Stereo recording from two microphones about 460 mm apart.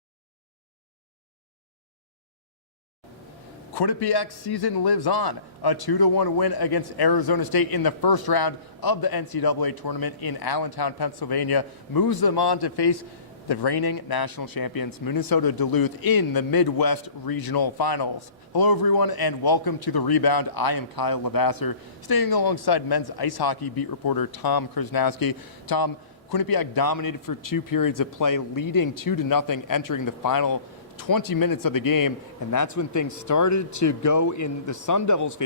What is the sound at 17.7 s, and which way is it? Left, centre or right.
A man's voice, left.